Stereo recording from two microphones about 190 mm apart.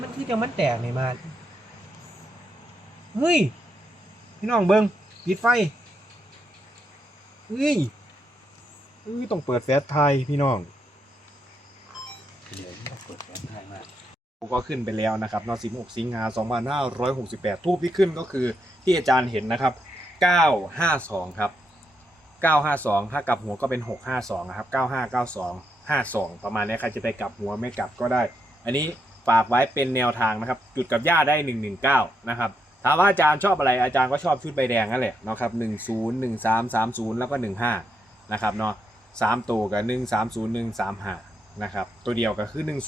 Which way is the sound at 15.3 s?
5° right (ahead or behind).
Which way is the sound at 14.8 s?
20° right (ahead or behind).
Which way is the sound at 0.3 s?
25° right (ahead or behind).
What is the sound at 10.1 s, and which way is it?
Speech, 35° left (ahead or behind).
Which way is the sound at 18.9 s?
Centre (ahead or behind).